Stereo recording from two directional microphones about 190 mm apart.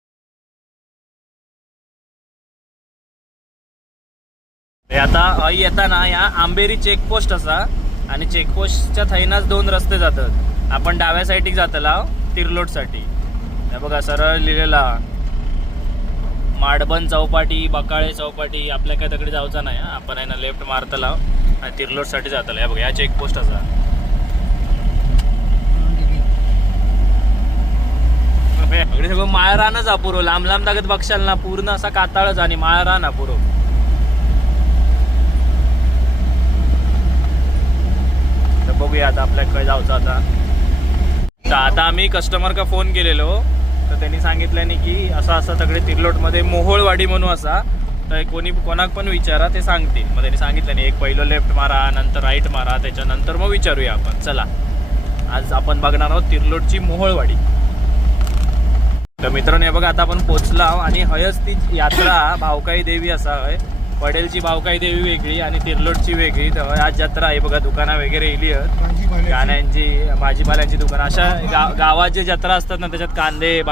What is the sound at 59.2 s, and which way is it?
Speech, 10° right (ahead or behind).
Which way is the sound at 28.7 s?
15° right (ahead or behind).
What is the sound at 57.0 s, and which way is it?
Speech, 20° right (ahead or behind).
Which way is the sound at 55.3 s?
15° right (ahead or behind).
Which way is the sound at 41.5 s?
5° right (ahead or behind).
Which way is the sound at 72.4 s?
5° right (ahead or behind).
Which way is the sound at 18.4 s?
30° right (ahead or behind).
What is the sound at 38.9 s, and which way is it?
Speech, 15° right (ahead or behind).